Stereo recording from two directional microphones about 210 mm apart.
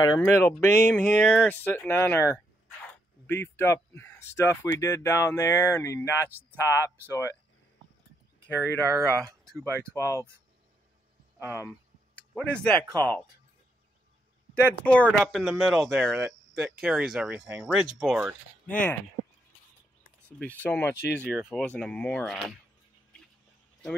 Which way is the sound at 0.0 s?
15° left (ahead or behind).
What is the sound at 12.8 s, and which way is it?
Speech, 15° right (ahead or behind).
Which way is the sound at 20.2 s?
5° left (ahead or behind).